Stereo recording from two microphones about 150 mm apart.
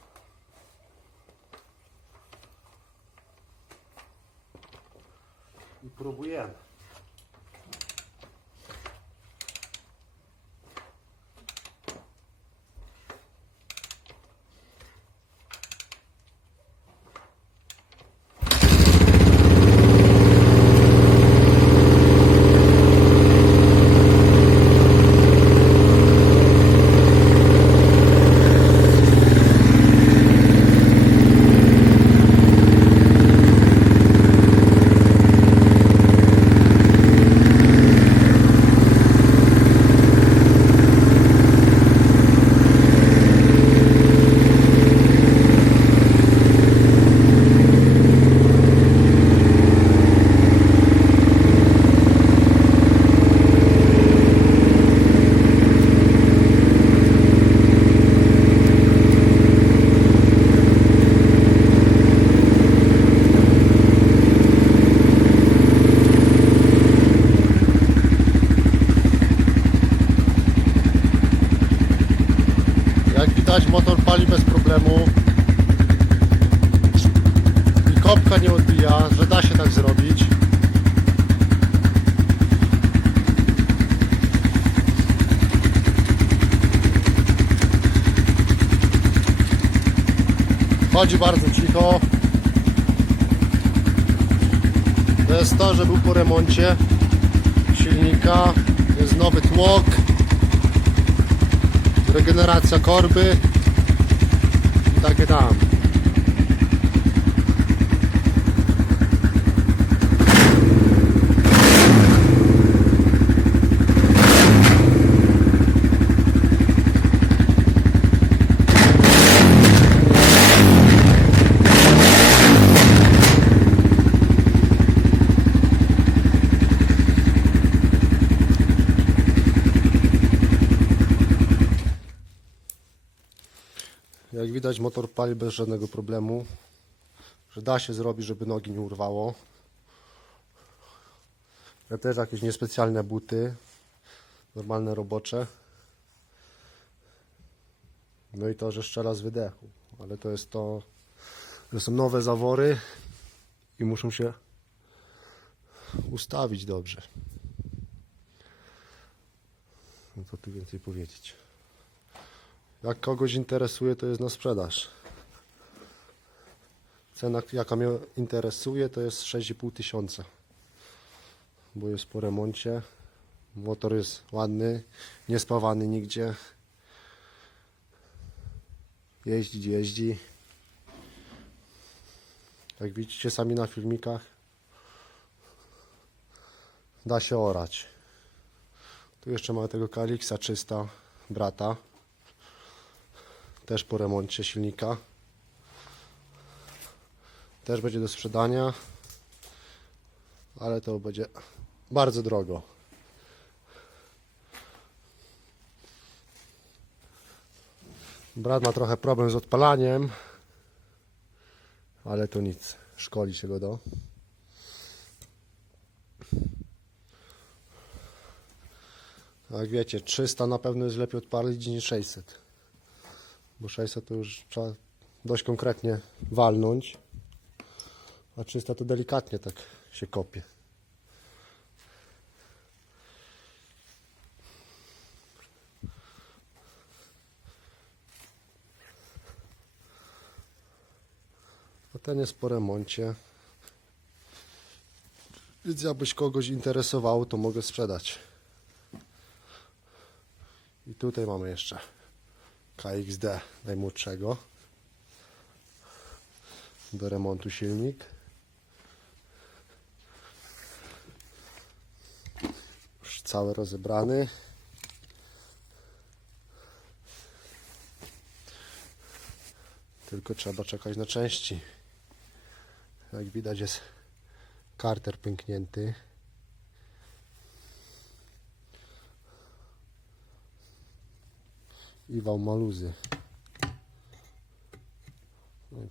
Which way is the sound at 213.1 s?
25° left (ahead or behind).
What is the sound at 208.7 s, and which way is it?
Speech, 20° left (ahead or behind).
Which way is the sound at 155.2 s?
20° left (ahead or behind).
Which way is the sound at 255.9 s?
15° left (ahead or behind).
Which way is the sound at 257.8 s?
20° left (ahead or behind).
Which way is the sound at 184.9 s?
10° left (ahead or behind).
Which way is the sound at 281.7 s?
30° left (ahead or behind).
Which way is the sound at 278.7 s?
35° left (ahead or behind).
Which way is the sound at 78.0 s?
Centre (ahead or behind).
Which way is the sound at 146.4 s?
15° left (ahead or behind).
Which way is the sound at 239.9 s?
20° right (ahead or behind).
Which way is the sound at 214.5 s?
30° left (ahead or behind).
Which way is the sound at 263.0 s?
15° left (ahead or behind).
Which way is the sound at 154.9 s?
35° left (ahead or behind).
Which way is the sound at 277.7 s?
35° left (ahead or behind).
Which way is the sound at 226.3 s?
40° left (ahead or behind).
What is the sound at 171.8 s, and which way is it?
Speech, 10° left (ahead or behind).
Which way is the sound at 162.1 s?
5° left (ahead or behind).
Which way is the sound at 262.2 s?
30° left (ahead or behind).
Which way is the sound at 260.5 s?
20° left (ahead or behind).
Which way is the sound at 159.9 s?
20° left (ahead or behind).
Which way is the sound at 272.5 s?
20° left (ahead or behind).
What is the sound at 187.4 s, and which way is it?
Speech, 15° left (ahead or behind).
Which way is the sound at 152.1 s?
15° left (ahead or behind).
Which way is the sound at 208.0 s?
5° left (ahead or behind).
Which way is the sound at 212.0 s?
10° left (ahead or behind).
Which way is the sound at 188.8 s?
Centre (ahead or behind).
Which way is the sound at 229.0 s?
15° left (ahead or behind).